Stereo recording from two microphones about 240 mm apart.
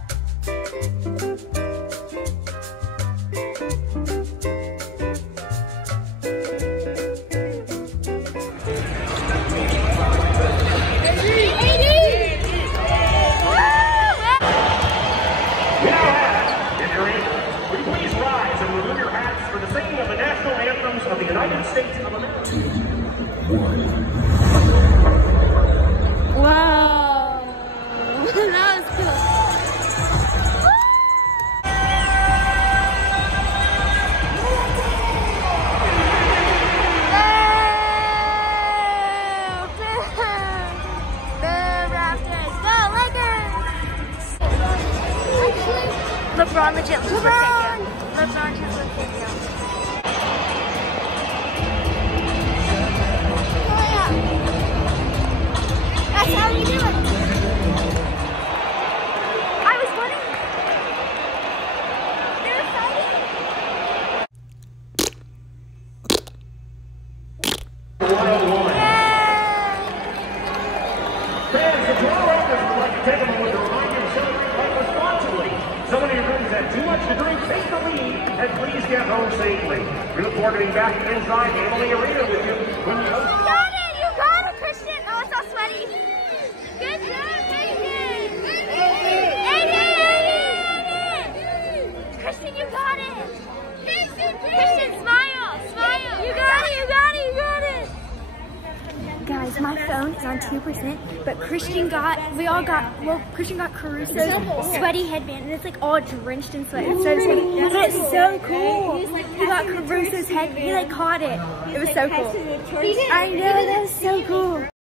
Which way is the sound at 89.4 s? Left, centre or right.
Centre.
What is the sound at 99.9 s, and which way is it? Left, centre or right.
A woman's voice, centre.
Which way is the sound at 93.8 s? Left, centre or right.
Left.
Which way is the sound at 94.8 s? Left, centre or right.
Centre.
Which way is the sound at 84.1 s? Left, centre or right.
Centre.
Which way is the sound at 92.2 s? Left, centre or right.
Centre.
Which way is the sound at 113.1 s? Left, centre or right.
Centre.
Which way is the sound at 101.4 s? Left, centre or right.
Centre.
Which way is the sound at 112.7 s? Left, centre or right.
Left.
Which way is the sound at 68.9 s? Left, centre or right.
Centre.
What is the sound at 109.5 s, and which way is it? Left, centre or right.
A woman's voice, centre.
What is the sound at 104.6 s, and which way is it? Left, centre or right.
A woman's voice, centre.